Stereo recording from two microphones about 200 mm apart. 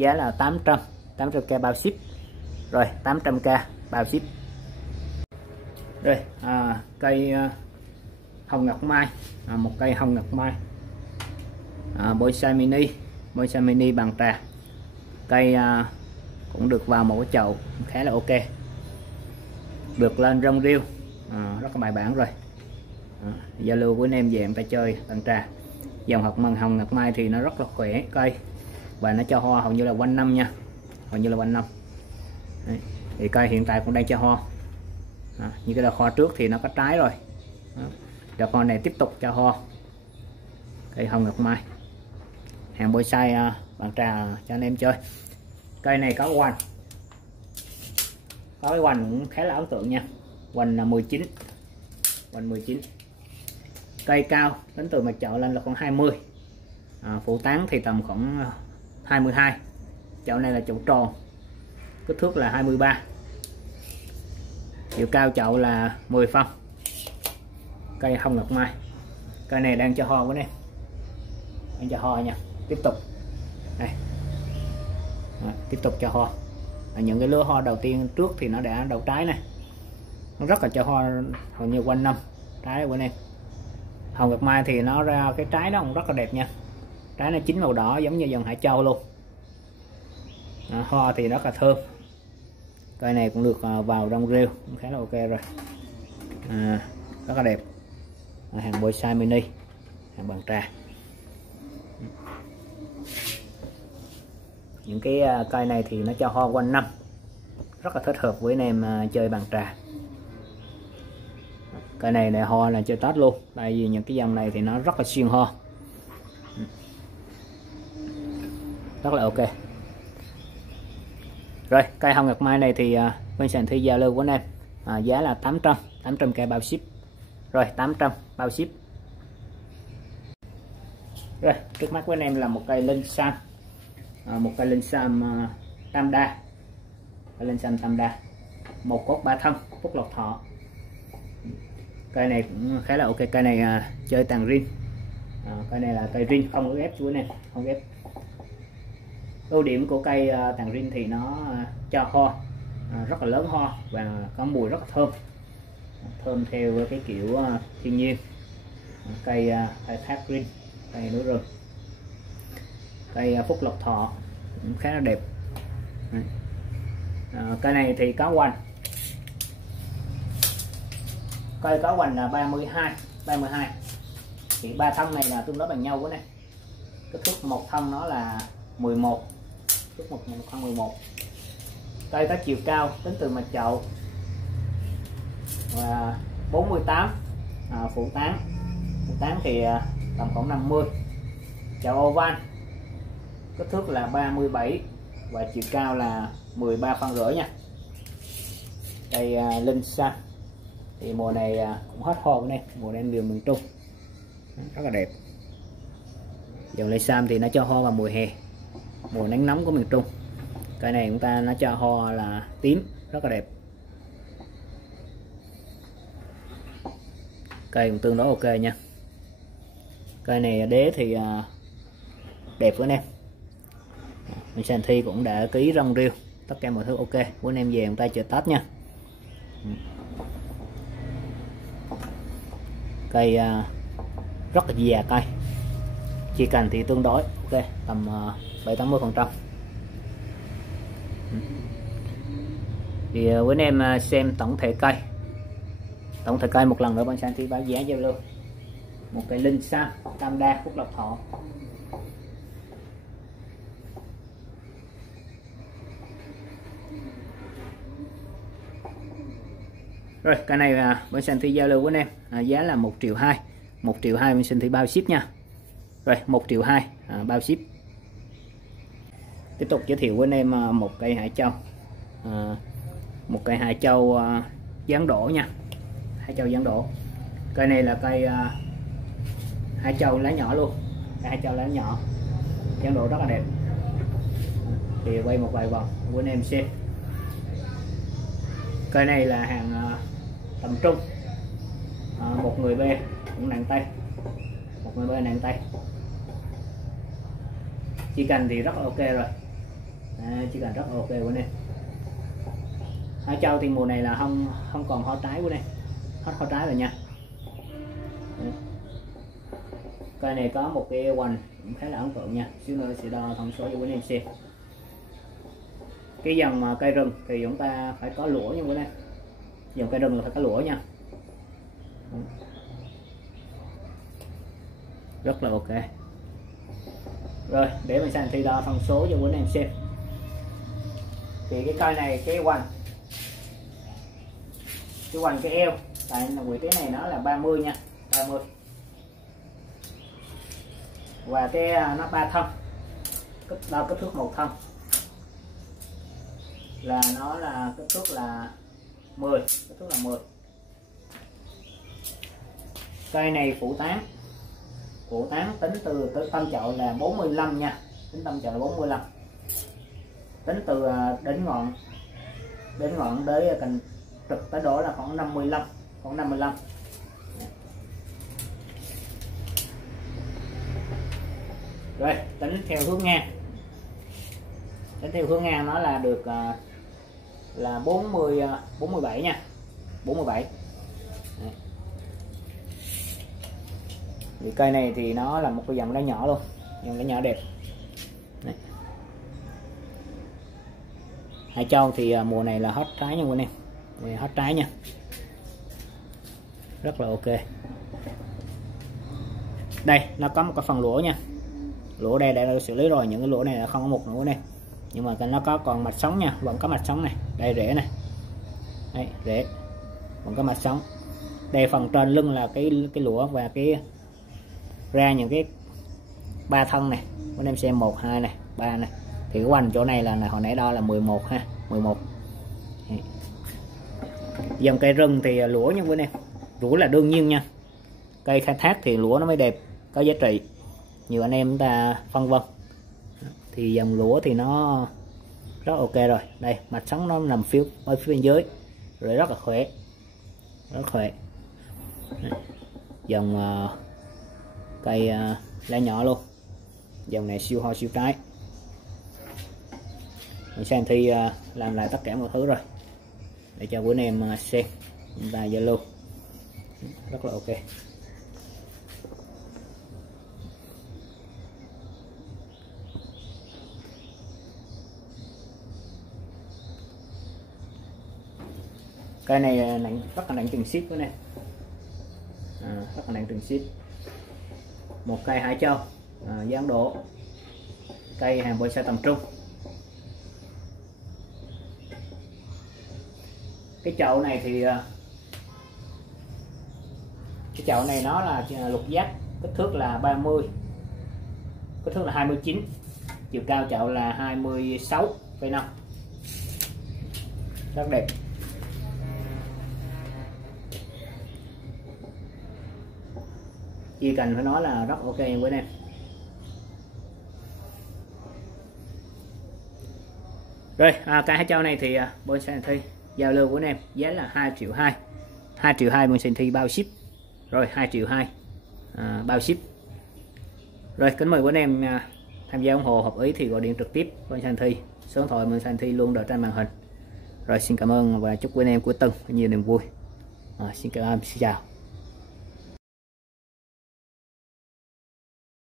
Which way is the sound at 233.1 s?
35° right (ahead or behind).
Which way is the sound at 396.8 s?
40° right (ahead or behind).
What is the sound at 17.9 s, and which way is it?
Speech, 40° right (ahead or behind).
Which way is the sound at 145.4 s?
45° right (ahead or behind).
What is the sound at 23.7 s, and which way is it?
Speech, 55° right (ahead or behind).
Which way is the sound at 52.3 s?
55° right (ahead or behind).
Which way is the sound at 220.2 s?
40° right (ahead or behind).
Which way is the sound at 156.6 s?
40° right (ahead or behind).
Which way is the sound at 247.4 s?
20° right (ahead or behind).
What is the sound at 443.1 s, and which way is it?
Speech, 35° right (ahead or behind).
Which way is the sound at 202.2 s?
35° right (ahead or behind).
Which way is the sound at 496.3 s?
55° right (ahead or behind).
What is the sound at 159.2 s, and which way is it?
Speech, 40° right (ahead or behind).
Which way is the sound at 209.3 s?
50° right (ahead or behind).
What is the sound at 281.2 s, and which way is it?
Speech, 40° right (ahead or behind).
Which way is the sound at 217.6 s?
50° right (ahead or behind).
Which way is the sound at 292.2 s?
35° right (ahead or behind).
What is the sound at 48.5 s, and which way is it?
Speech, 45° right (ahead or behind).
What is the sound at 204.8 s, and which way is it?
Speech, 45° right (ahead or behind).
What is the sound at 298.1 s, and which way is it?
Speech, 40° right (ahead or behind).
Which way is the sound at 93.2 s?
45° right (ahead or behind).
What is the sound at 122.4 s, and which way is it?
Speech, 40° right (ahead or behind).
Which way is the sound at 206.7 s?
45° right (ahead or behind).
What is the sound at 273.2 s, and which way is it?
Speech, 40° right (ahead or behind).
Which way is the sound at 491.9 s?
25° right (ahead or behind).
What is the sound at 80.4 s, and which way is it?
Speech, 45° right (ahead or behind).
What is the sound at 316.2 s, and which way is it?
Speech, 45° right (ahead or behind).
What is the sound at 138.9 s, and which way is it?
Speech, 50° right (ahead or behind).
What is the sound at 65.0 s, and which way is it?
Speech, 55° right (ahead or behind).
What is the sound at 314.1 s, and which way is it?
Speech, 40° right (ahead or behind).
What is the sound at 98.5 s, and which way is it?
Speech, 35° right (ahead or behind).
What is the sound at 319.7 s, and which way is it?
Speech, 40° right (ahead or behind).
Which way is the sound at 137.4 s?
40° right (ahead or behind).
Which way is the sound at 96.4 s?
45° right (ahead or behind).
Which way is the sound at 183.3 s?
15° right (ahead or behind).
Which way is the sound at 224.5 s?
30° right (ahead or behind).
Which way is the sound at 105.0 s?
15° right (ahead or behind).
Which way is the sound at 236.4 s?
35° right (ahead or behind).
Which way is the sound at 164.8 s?
55° right (ahead or behind).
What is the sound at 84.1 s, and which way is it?
Speech, 45° right (ahead or behind).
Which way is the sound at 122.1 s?
20° right (ahead or behind).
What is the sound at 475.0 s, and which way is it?
Speech, 50° right (ahead or behind).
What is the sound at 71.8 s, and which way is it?
Speech, 30° right (ahead or behind).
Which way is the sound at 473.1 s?
45° right (ahead or behind).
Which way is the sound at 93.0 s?
50° right (ahead or behind).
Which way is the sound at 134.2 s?
55° right (ahead or behind).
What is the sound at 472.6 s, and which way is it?
Music, 50° right (ahead or behind).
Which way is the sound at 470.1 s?
30° right (ahead or behind).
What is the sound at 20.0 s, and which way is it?
Speech, 60° right (ahead or behind).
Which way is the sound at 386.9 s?
30° right (ahead or behind).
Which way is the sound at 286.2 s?
45° right (ahead or behind).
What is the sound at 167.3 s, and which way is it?
Speech, 55° right (ahead or behind).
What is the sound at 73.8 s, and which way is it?
Speech, 45° right (ahead or behind).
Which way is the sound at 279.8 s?
50° right (ahead or behind).